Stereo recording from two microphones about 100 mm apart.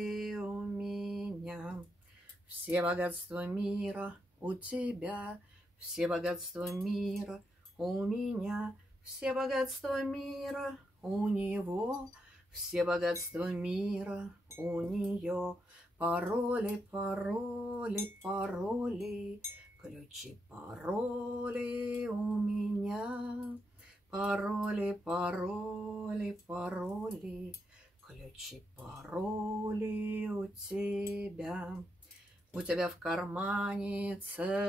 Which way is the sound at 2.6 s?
15° right (ahead or behind).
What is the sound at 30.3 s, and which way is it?
Speech, 10° right (ahead or behind).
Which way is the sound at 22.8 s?
10° right (ahead or behind).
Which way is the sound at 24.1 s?
10° right (ahead or behind).